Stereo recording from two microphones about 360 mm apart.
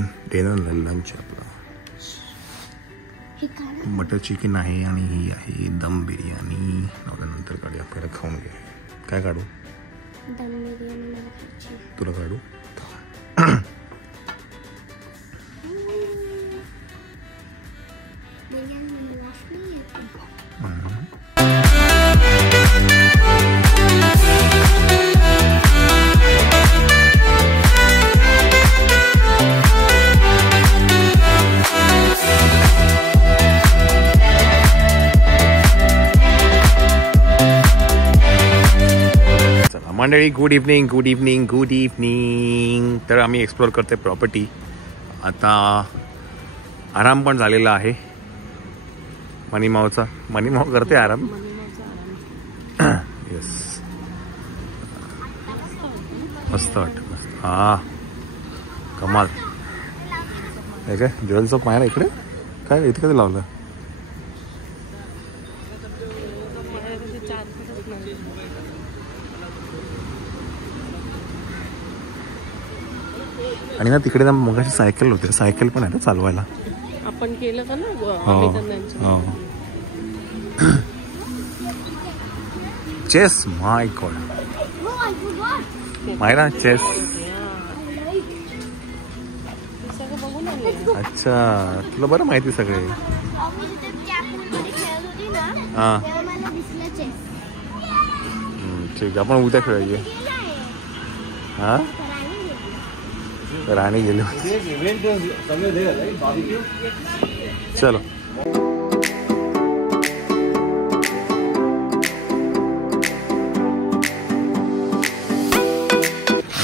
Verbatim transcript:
Dinner lunch आपला butter chicken आहे आणि ही आहे दम बिर्याणी. नंतर काढूया, पहिला खाऊन घ्या. काय काढू? दम बिर्याणी मला खायची. तुला काढू? मंडळी good evening good evening good evening. तर आम्ही एक्सप्लोर करते प्रॉपर्टी. आता आराम पण झालेला आहे मनीमावचा. मनीमाव करते आराम. येस मस्त वाटतं मस्त. हा कमाल. काय काय ज्वेल चौक मायला इकडे काय इथे कधी लावलं? आणि ना तिकडे ना मगाशी सायकल होते. सायकल पण आहे ना चालवायला. आपण केलं का ना. हो चेस. माय गॉड मायरा चेस. अच्छा तुला बरं माहिती सगळे. हा ठीक आपण उद्या खेळायचे. हा राणी गेलो. चलो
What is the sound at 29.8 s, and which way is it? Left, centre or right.
Music, centre.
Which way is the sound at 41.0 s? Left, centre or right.
Centre.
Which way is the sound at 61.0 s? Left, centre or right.
Centre.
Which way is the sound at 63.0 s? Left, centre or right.
Right.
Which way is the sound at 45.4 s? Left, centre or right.
Centre.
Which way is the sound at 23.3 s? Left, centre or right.
Centre.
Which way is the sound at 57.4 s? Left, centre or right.
Centre.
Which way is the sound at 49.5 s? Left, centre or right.
Centre.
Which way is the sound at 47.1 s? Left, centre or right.
Centre.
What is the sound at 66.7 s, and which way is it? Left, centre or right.
Vehicle, left.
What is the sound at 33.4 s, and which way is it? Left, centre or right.
Music, centre.